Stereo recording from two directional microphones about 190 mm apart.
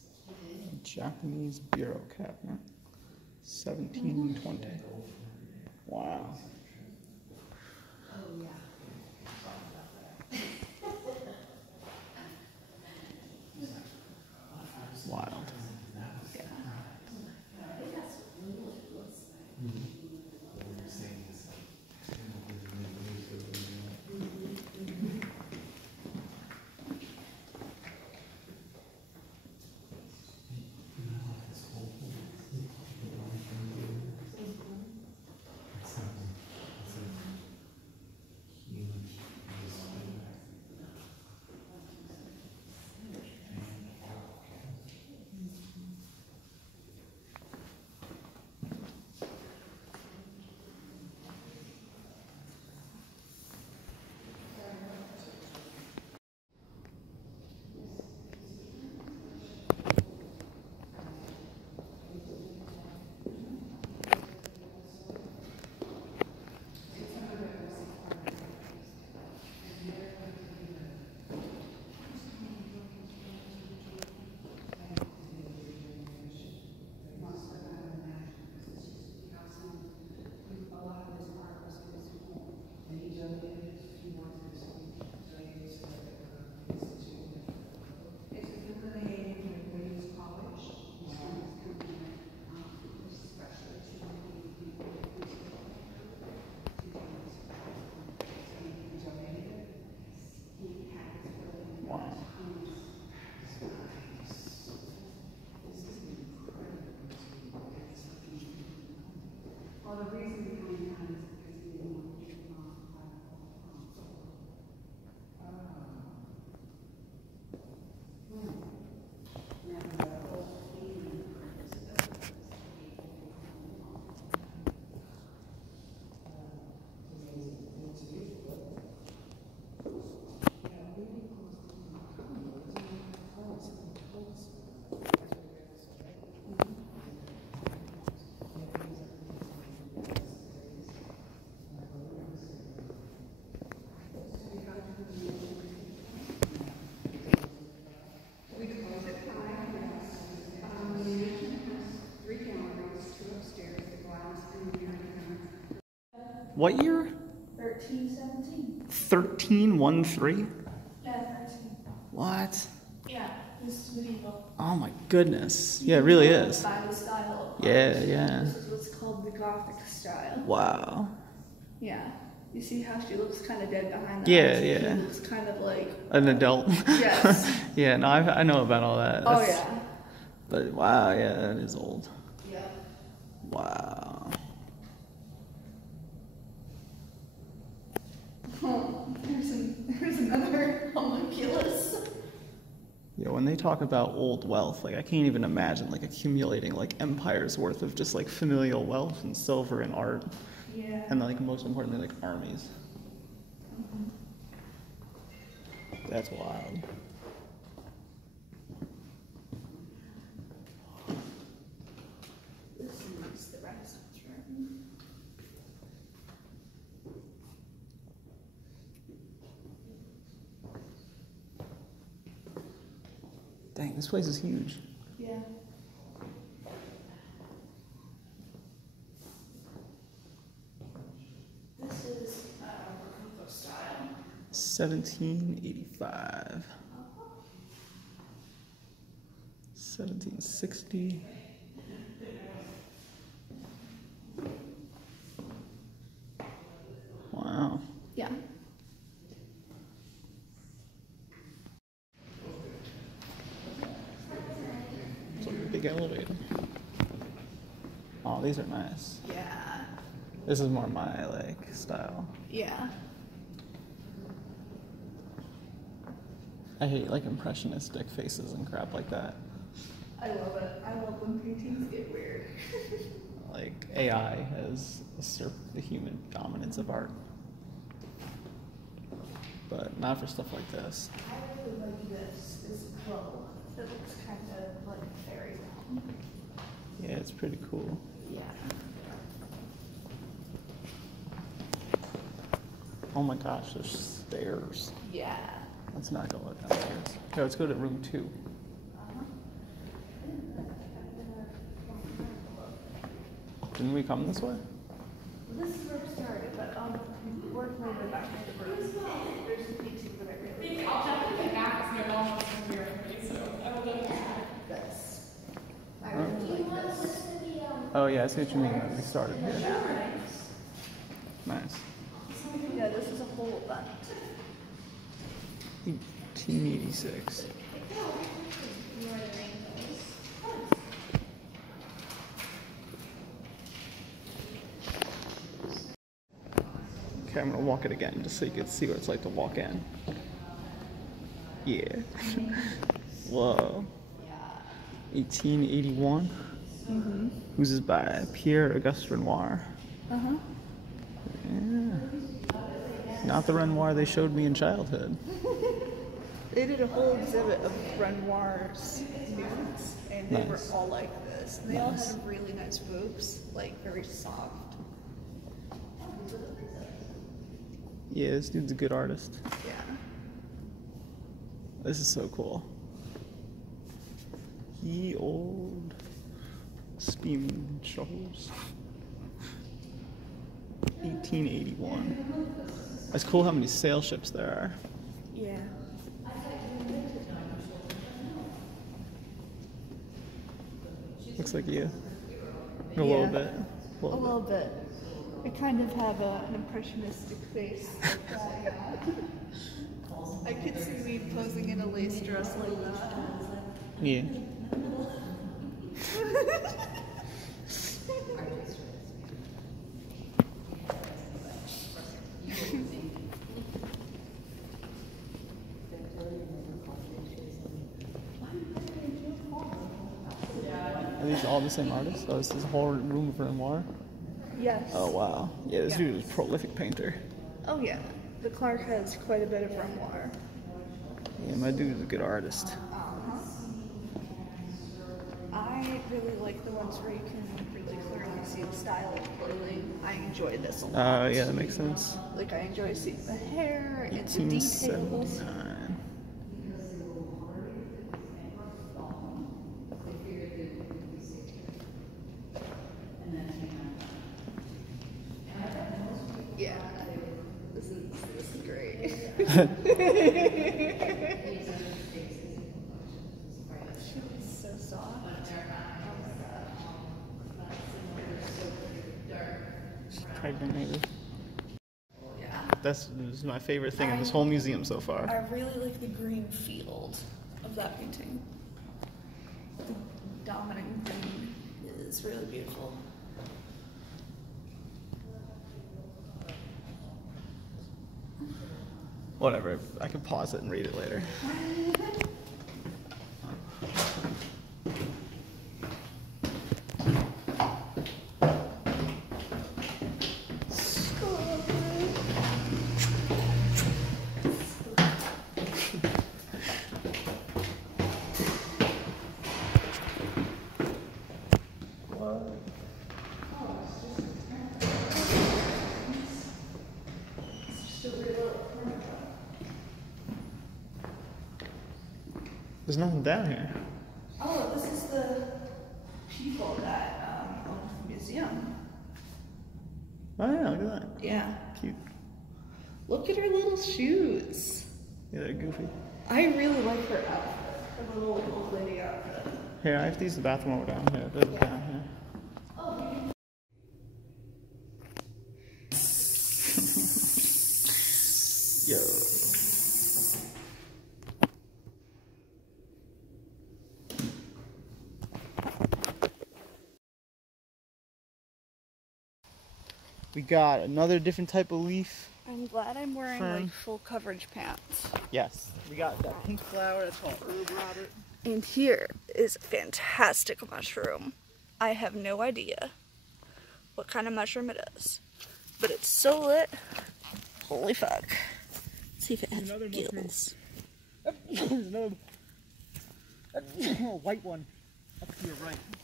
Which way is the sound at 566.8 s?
55° left (ahead or behind).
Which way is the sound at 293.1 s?
Centre (ahead or behind).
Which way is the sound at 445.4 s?
Centre (ahead or behind).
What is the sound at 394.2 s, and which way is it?
A man's voice, 45° left (ahead or behind).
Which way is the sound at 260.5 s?
20° right (ahead or behind).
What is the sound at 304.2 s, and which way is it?
Speech, 20° right (ahead or behind).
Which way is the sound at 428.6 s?
55° right (ahead or behind).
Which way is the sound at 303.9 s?
5° right (ahead or behind).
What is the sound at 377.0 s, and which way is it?
A man's voice, 5° right (ahead or behind).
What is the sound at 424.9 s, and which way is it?
Speech, 15° right (ahead or behind).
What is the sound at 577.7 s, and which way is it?
Speech, centre (ahead or behind).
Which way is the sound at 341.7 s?
10° right (ahead or behind).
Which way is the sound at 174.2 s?
5° right (ahead or behind).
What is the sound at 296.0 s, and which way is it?
Speech, 10° right (ahead or behind).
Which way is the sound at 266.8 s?
25° right (ahead or behind).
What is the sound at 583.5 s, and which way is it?
Speech, 5° left (ahead or behind).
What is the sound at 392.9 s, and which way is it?
A man's voice, 10° right (ahead or behind).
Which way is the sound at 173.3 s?
50° left (ahead or behind).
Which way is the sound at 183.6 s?
5° right (ahead or behind).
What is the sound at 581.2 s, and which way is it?
Sneeze, 25° right (ahead or behind).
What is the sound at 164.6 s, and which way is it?
Speech, 10° right (ahead or behind).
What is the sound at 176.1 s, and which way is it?
Speech, 5° right (ahead or behind).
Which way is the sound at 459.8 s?
40° right (ahead or behind).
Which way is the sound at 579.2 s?
25° right (ahead or behind).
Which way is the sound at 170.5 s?
10° right (ahead or behind).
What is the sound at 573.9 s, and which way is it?
Speech, 5° right (ahead or behind).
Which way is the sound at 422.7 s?
20° right (ahead or behind).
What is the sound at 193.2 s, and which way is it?
Speech, 15° right (ahead or behind).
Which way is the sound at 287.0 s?
10° right (ahead or behind).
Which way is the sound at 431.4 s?
10° right (ahead or behind).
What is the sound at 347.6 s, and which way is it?
Speech, 5° right (ahead or behind).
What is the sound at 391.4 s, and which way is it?
A man's voice, 15° right (ahead or behind).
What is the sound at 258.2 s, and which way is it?
Speech, 20° right (ahead or behind).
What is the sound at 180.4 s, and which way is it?
Speech, 10° right (ahead or behind).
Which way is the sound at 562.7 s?
10° left (ahead or behind).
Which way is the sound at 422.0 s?
15° right (ahead or behind).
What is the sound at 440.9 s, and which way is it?
Speech, 15° right (ahead or behind).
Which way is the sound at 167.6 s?
15° right (ahead or behind).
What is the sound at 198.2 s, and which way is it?
A man's voice, centre (ahead or behind).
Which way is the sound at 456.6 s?
55° right (ahead or behind).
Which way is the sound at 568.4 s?
15° right (ahead or behind).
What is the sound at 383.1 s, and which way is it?
Speech, 25° right (ahead or behind).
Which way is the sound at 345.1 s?
25° right (ahead or behind).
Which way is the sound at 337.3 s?
5° right (ahead or behind).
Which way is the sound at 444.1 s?
5° right (ahead or behind).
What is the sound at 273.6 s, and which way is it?
Speech, 30° right (ahead or behind).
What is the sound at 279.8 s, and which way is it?
Speech, 25° right (ahead or behind).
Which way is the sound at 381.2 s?
5° right (ahead or behind).